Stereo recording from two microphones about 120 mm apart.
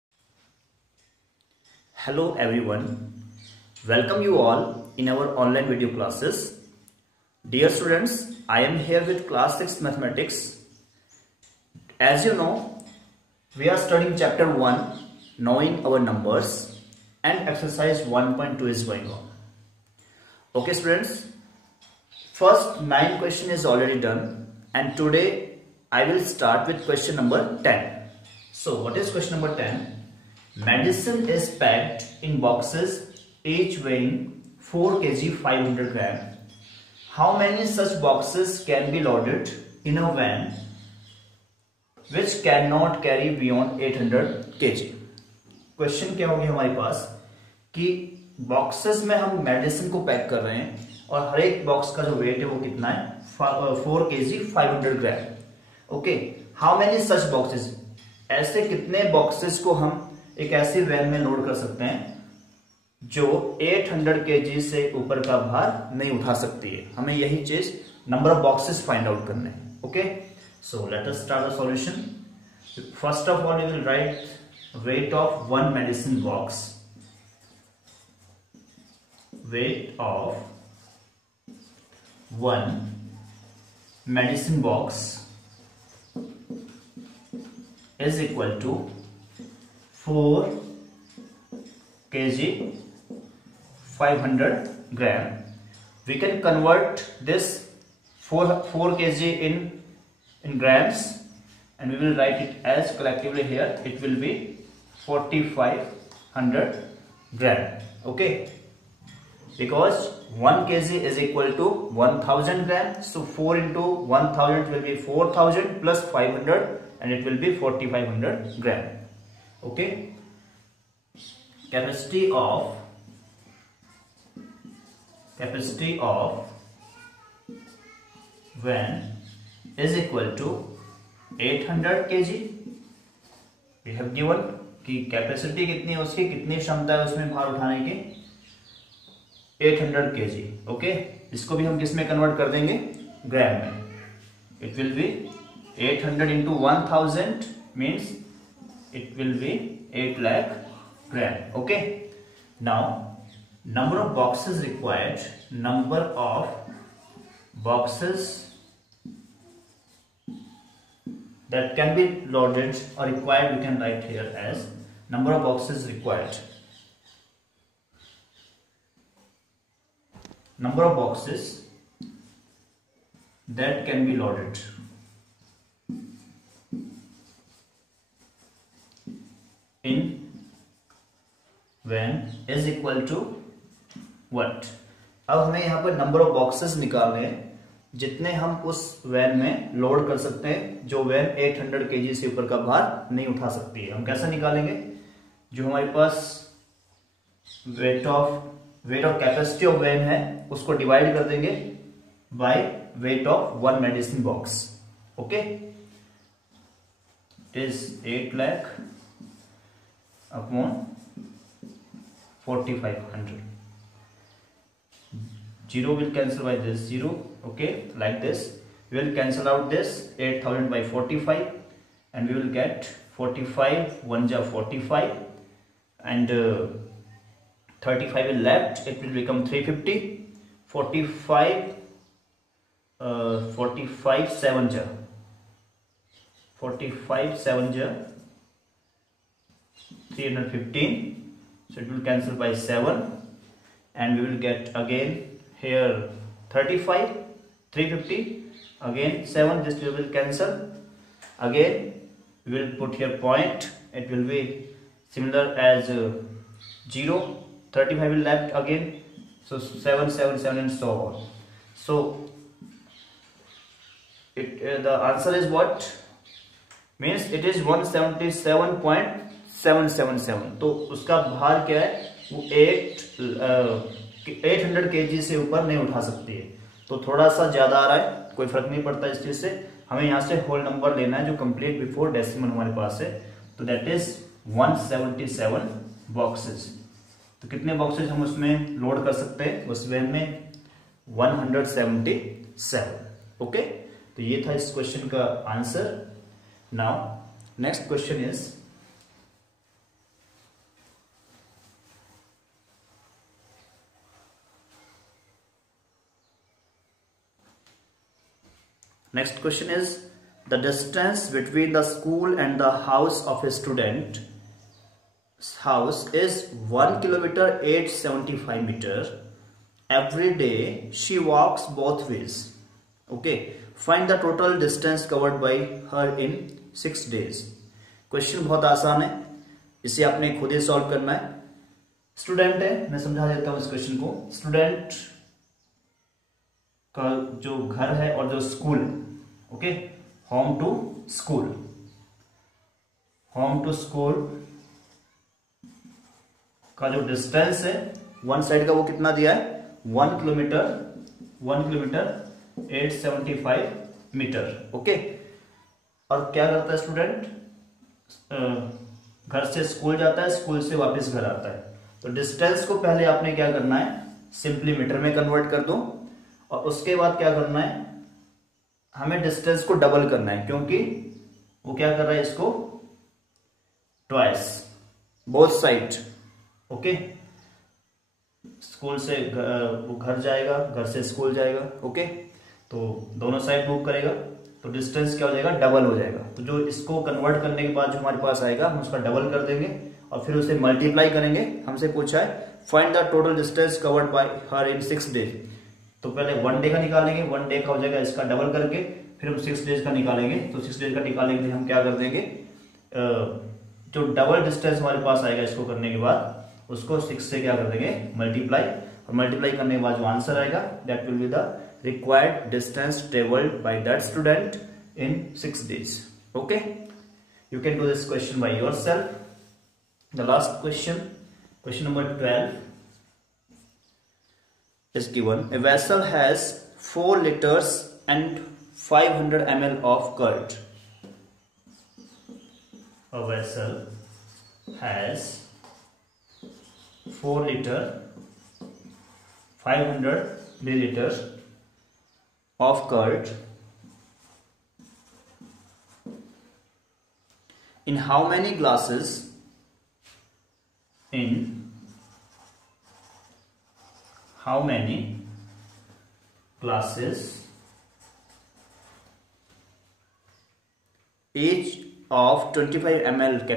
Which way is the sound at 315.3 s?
30° right (ahead or behind).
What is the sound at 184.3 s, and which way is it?
Speech, 15° right (ahead or behind).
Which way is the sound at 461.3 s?
30° right (ahead or behind).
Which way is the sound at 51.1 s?
20° right (ahead or behind).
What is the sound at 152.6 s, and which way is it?
Speech, 35° right (ahead or behind).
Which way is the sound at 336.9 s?
15° right (ahead or behind).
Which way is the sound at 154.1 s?
20° right (ahead or behind).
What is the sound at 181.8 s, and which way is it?
A man's voice, 15° right (ahead or behind).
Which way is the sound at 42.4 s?
20° right (ahead or behind).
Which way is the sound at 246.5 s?
15° right (ahead or behind).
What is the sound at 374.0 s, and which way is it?
A man's voice, 20° right (ahead or behind).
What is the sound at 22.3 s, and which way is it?
Speech, 15° right (ahead or behind).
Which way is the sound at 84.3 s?
15° right (ahead or behind).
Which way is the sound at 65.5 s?
20° right (ahead or behind).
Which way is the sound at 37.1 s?
25° right (ahead or behind).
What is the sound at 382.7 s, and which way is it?
A man's voice, 15° right (ahead or behind).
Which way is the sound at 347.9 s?
20° right (ahead or behind).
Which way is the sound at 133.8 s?
25° right (ahead or behind).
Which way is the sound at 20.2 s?
25° right (ahead or behind).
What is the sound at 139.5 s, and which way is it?
A man's voice, 10° right (ahead or behind).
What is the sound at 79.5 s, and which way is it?
Speech, 25° right (ahead or behind).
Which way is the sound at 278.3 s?
15° right (ahead or behind).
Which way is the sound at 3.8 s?
20° right (ahead or behind).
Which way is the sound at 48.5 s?
20° right (ahead or behind).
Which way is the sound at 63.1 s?
15° right (ahead or behind).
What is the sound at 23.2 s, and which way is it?
Speech, 20° right (ahead or behind).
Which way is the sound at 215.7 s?
5° right (ahead or behind).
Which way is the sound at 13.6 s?
15° right (ahead or behind).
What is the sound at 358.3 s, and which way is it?
Speech, 15° right (ahead or behind).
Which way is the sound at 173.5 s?
10° right (ahead or behind).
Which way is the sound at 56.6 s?
20° right (ahead or behind).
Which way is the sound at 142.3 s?
20° right (ahead or behind).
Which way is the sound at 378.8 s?
15° right (ahead or behind).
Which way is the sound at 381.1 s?
25° right (ahead or behind).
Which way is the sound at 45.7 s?
15° right (ahead or behind).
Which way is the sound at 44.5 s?
30° right (ahead or behind).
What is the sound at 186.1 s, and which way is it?
A man's voice, 25° right (ahead or behind).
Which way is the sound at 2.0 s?
25° right (ahead or behind).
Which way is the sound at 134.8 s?
10° right (ahead or behind).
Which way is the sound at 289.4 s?
25° right (ahead or behind).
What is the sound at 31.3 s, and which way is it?
Speech, 25° right (ahead or behind).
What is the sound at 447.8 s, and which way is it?
Speech, 35° right (ahead or behind).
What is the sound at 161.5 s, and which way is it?
Speech, 25° right (ahead or behind).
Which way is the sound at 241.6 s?
5° right (ahead or behind).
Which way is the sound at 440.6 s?
20° right (ahead or behind).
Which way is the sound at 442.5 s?
40° right (ahead or behind).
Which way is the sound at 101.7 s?
Centre (ahead or behind).